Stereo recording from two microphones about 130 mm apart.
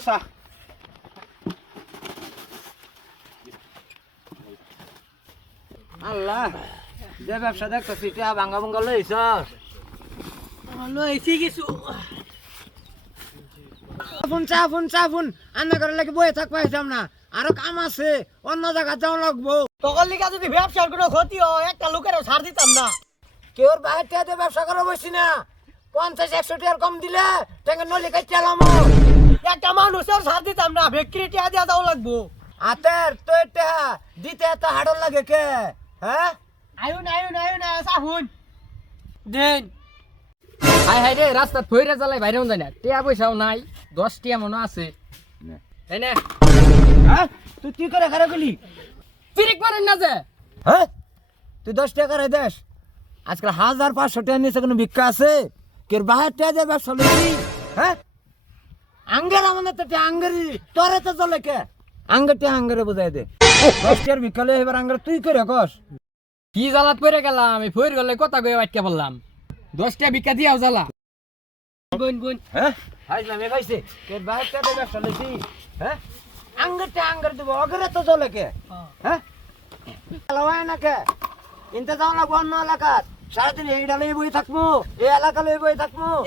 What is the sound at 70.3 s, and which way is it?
Speech, 75° right (ahead or behind).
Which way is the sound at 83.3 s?
40° right (ahead or behind).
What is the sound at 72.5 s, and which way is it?
Speech, 30° right (ahead or behind).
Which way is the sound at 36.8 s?
30° right (ahead or behind).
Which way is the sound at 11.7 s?
30° right (ahead or behind).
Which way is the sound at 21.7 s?
40° right (ahead or behind).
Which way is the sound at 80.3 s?
30° right (ahead or behind).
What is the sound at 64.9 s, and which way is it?
Speech, 40° right (ahead or behind).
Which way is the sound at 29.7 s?
15° right (ahead or behind).